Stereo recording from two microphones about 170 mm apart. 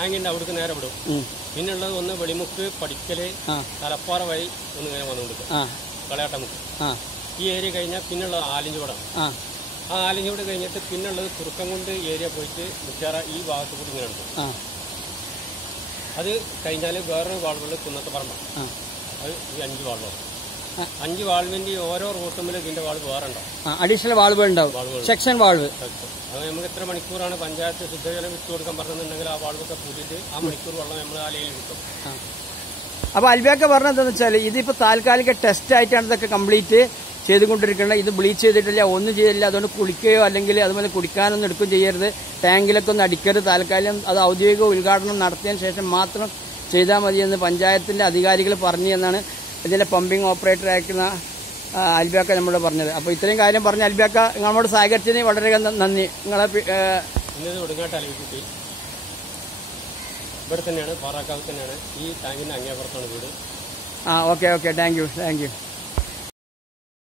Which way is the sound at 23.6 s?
25° left (ahead or behind).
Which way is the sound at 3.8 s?
10° left (ahead or behind).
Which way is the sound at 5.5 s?
30° left (ahead or behind).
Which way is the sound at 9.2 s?
30° left (ahead or behind).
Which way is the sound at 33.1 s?
15° left (ahead or behind).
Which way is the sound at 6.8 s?
30° left (ahead or behind).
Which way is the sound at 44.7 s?
20° left (ahead or behind).